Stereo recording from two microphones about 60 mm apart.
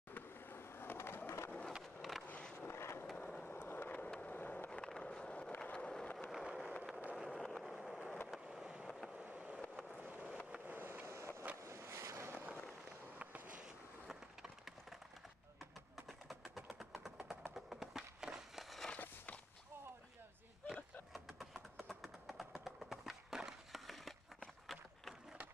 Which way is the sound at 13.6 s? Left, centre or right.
Centre.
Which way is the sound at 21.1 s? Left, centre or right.
Centre.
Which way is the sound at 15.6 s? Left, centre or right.
Centre.